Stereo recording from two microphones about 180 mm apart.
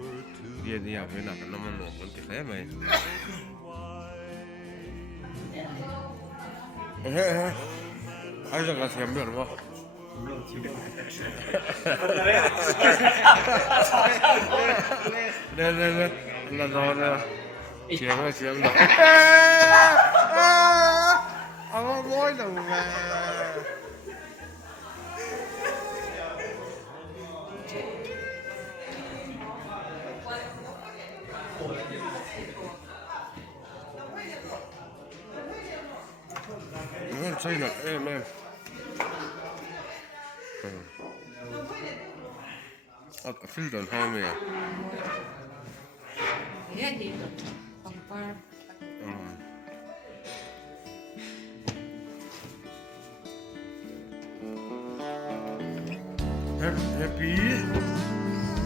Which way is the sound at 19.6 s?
5° right (ahead or behind).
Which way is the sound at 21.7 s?
10° right (ahead or behind).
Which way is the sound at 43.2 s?
15° right (ahead or behind).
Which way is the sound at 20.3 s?
15° right (ahead or behind).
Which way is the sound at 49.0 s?
10° right (ahead or behind).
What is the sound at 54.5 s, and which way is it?
Music, centre (ahead or behind).